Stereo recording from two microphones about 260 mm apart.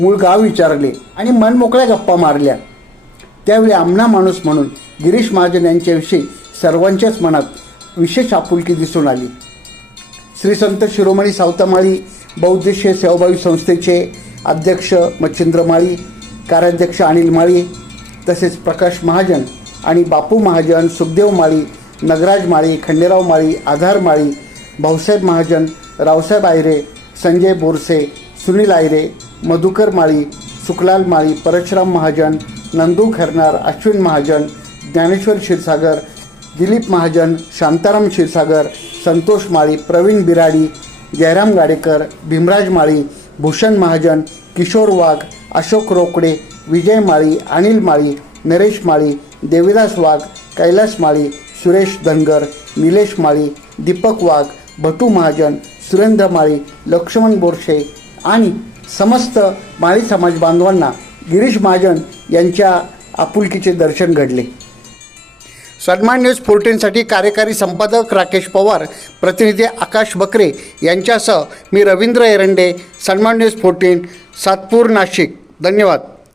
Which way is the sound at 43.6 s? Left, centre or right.
Left.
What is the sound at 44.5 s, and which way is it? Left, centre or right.
Speech, centre.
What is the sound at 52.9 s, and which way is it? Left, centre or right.
Speech, centre.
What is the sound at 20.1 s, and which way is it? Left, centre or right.
Speech, left.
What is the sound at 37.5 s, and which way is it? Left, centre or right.
Speech, centre.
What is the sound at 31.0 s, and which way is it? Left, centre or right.
Speech, left.